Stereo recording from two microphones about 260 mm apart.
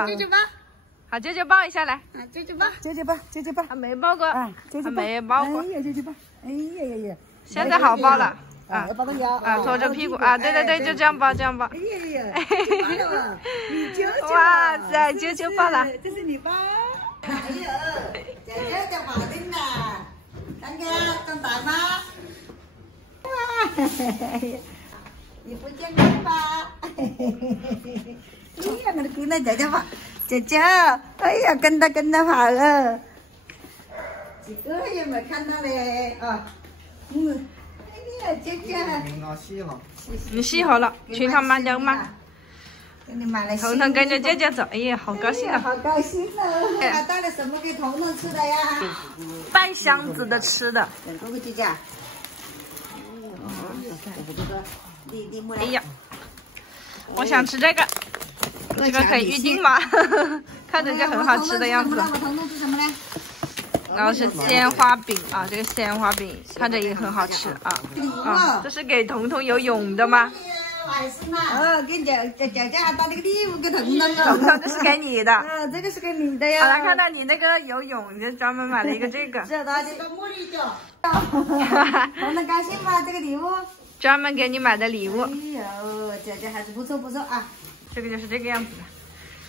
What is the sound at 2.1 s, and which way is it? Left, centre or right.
A woman's voice, right.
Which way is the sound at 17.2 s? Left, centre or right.
Centre.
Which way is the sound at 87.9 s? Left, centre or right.
Centre.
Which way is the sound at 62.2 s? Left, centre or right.
Left.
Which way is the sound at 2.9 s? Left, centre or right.
Centre.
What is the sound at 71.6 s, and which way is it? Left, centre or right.
A woman's voice, centre.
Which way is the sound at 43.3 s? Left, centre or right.
Centre.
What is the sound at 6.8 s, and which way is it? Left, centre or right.
Speech, centre.